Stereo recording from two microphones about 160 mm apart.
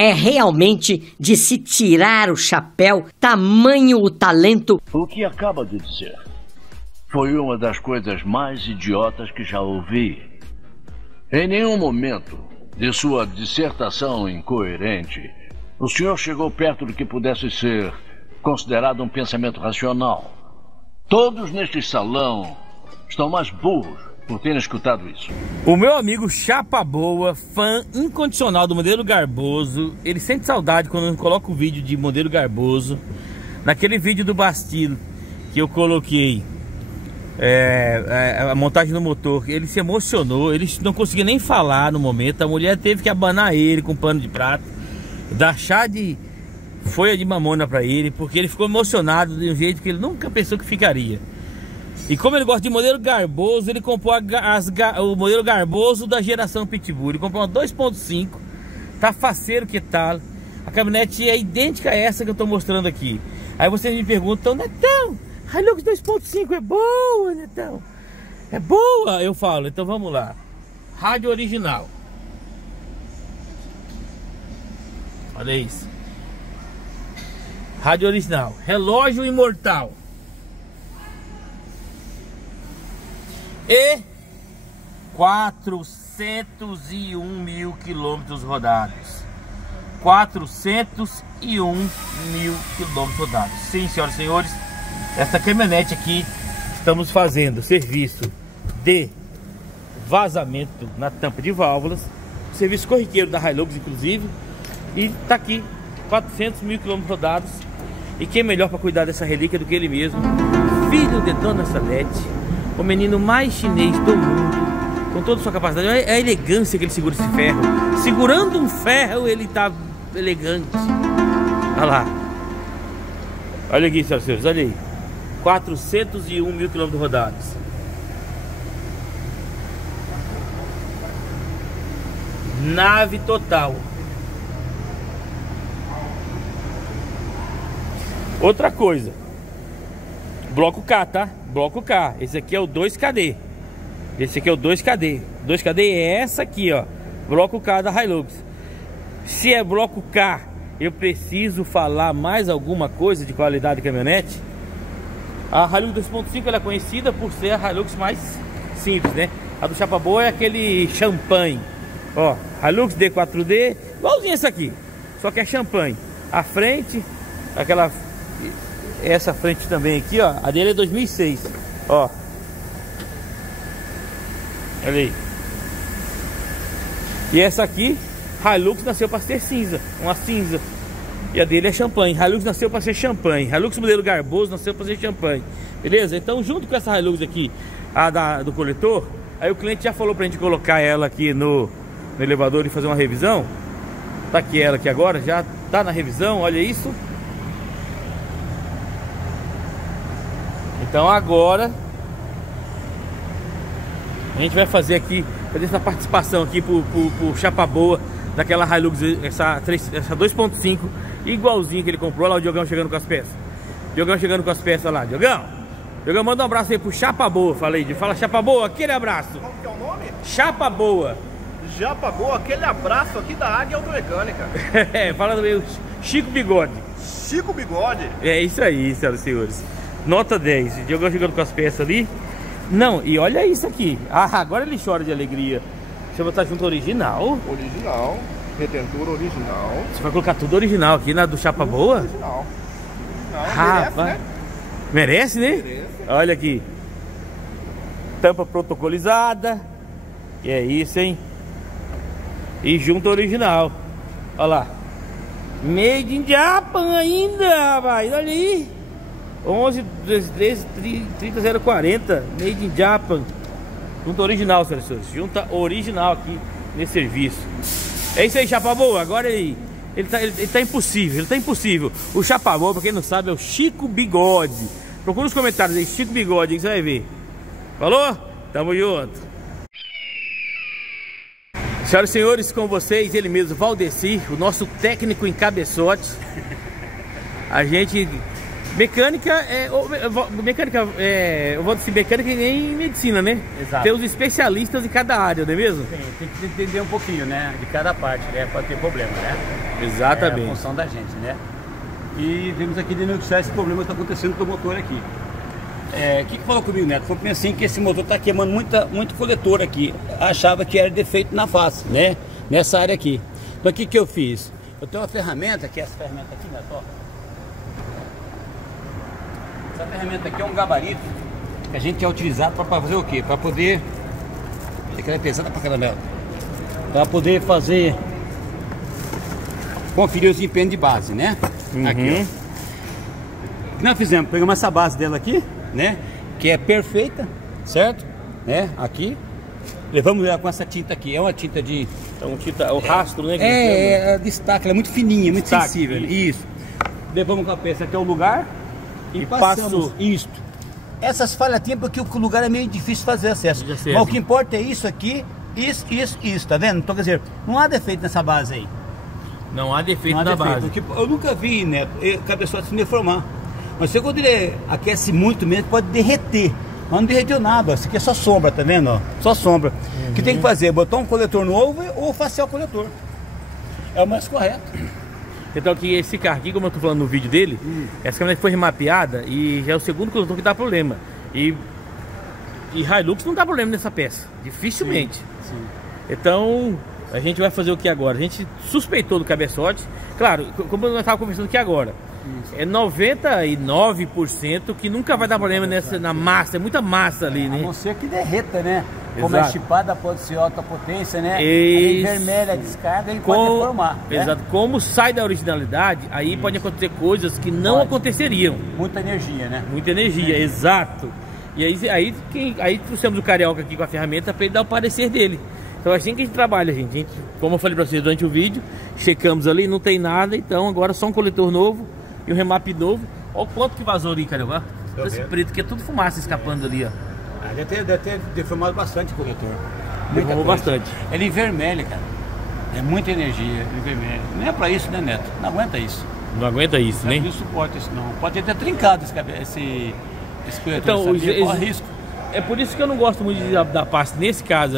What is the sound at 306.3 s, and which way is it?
Speech, 60° left (ahead or behind).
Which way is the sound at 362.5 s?
55° left (ahead or behind).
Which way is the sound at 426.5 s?
20° right (ahead or behind).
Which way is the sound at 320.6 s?
15° right (ahead or behind).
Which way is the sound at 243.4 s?
5° right (ahead or behind).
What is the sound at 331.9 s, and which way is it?
A man's voice, 10° right (ahead or behind).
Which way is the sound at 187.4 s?
35° right (ahead or behind).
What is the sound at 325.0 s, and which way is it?
Speech, 90° right.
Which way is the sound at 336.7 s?
45° right (ahead or behind).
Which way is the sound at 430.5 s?
20° right (ahead or behind).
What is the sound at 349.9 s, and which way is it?
Speech, 35° left (ahead or behind).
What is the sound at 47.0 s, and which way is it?
Speech, 25° right (ahead or behind).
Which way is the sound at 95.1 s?
20° right (ahead or behind).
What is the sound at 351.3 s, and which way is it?
A man's voice, 25° left (ahead or behind).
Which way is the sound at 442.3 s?
20° right (ahead or behind).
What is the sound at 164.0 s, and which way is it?
A man's voice, 30° right (ahead or behind).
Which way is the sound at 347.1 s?
90° right.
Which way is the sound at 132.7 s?
10° right (ahead or behind).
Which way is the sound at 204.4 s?
35° right (ahead or behind).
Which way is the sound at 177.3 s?
15° right (ahead or behind).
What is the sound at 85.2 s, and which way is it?
Speech, 20° right (ahead or behind).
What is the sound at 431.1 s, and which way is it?
Speech, centre (ahead or behind).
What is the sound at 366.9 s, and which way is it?
A man's voice, 40° left (ahead or behind).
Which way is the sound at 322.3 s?
45° right (ahead or behind).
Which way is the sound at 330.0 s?
90° right.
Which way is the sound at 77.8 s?
30° right (ahead or behind).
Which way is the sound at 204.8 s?
20° right (ahead or behind).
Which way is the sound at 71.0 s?
25° right (ahead or behind).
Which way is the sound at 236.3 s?
15° right (ahead or behind).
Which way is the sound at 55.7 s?
50° right (ahead or behind).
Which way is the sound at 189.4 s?
10° right (ahead or behind).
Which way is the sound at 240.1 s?
5° right (ahead or behind).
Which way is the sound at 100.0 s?
5° left (ahead or behind).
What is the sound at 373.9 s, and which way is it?
Speech, 50° left (ahead or behind).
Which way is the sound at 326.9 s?
60° right (ahead or behind).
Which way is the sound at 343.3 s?
90° right.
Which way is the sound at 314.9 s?
30° left (ahead or behind).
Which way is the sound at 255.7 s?
10° right (ahead or behind).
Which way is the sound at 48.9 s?
20° right (ahead or behind).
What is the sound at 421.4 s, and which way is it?
A man's voice, 20° right (ahead or behind).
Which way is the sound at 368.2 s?
60° left (ahead or behind).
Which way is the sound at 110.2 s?
Centre (ahead or behind).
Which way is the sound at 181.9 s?
30° right (ahead or behind).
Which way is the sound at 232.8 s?
10° right (ahead or behind).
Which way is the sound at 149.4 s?
10° right (ahead or behind).